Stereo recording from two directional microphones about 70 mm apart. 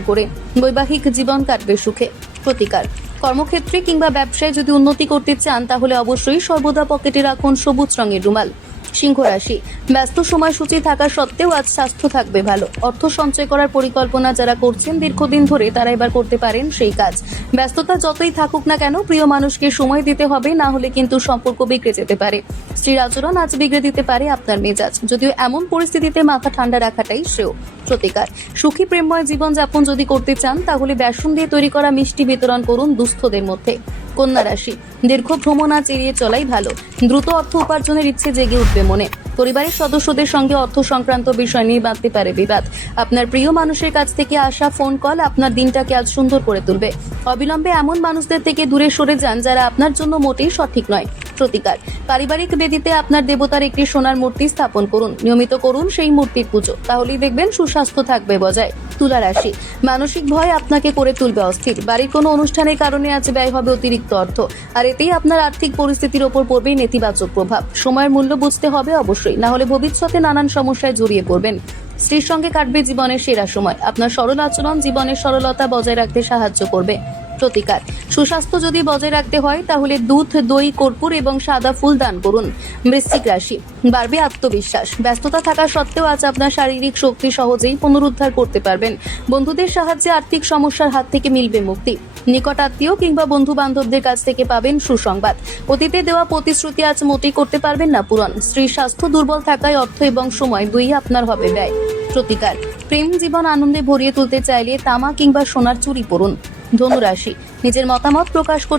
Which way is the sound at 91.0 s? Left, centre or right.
Right.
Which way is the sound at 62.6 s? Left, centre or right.
Right.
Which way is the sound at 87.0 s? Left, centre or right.
Right.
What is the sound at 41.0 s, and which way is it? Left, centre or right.
Speech, right.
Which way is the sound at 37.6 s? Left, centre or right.
Left.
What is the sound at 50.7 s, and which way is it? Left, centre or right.
A woman's voice, right.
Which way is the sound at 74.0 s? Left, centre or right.
Right.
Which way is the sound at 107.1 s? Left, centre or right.
Right.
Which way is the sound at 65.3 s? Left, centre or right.
Right.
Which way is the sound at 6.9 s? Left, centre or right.
Right.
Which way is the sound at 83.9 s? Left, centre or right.
Right.